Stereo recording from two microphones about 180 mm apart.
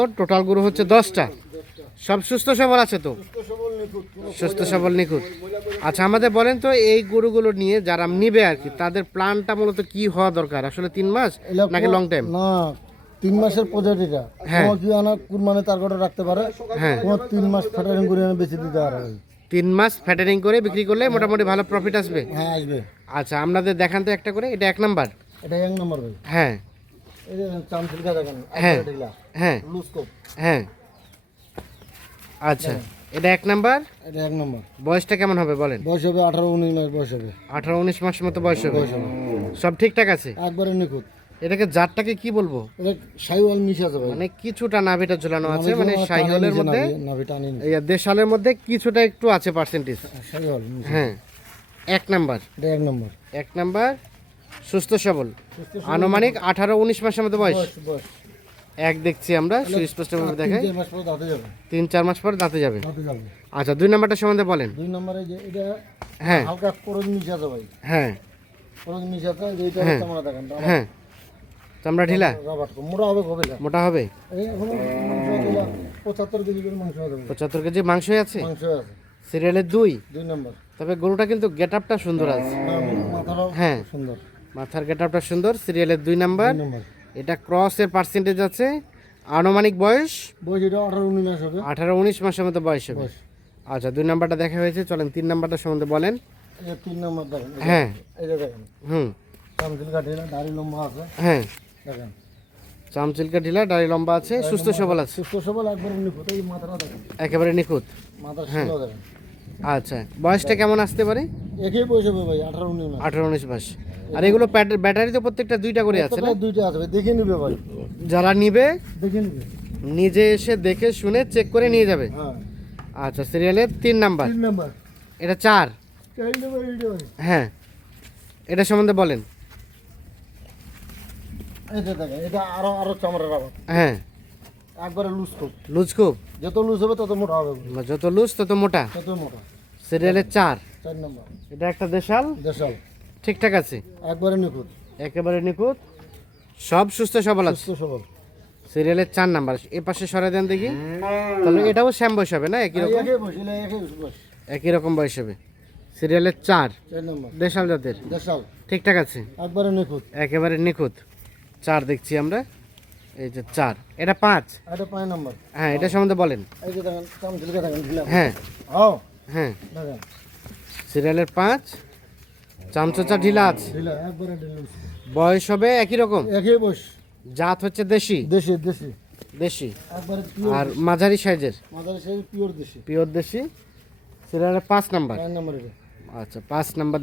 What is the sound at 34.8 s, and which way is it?
Speech, 5° right (ahead or behind).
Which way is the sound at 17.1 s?
20° left (ahead or behind).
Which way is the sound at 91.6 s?
Centre (ahead or behind).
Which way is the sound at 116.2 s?
30° right (ahead or behind).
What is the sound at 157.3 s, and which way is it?
Speech, 5° left (ahead or behind).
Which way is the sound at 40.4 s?
65° left (ahead or behind).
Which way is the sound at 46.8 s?
60° left (ahead or behind).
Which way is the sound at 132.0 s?
10° right (ahead or behind).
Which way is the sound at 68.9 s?
20° right (ahead or behind).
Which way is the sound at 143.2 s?
5° right (ahead or behind).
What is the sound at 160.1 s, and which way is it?
Speech, 5° left (ahead or behind).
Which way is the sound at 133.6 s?
Centre (ahead or behind).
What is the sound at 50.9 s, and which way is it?
Speech, 5° left (ahead or behind).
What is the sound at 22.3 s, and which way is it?
Speech, 80° left.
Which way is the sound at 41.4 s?
Centre (ahead or behind).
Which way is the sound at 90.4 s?
70° left (ahead or behind).